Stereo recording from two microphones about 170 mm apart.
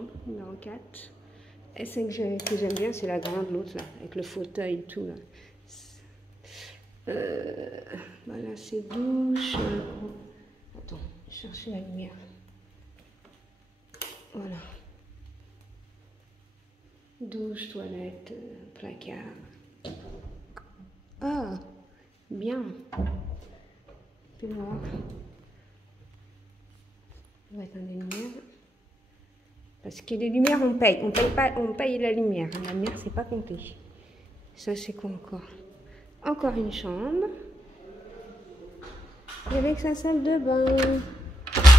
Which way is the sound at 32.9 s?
10° right (ahead or behind).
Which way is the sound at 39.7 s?
20° left (ahead or behind).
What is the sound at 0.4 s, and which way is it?
A woman's voice, 10° left (ahead or behind).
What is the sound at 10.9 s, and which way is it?
A woman's voice, 20° left (ahead or behind).